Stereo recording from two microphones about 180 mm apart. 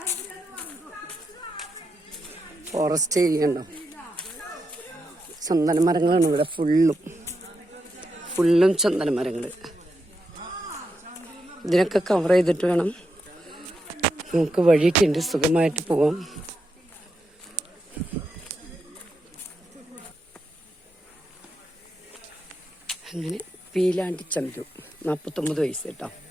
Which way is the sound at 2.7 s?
20° right (ahead or behind).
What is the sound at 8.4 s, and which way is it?
Speech, centre (ahead or behind).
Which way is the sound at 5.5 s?
20° right (ahead or behind).